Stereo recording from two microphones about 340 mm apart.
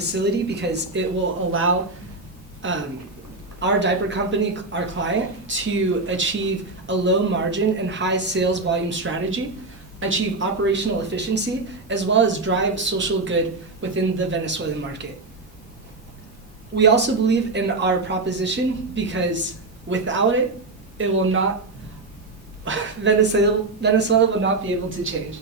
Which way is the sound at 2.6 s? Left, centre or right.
Right.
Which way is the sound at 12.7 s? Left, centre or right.
Right.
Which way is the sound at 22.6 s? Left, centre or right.
Right.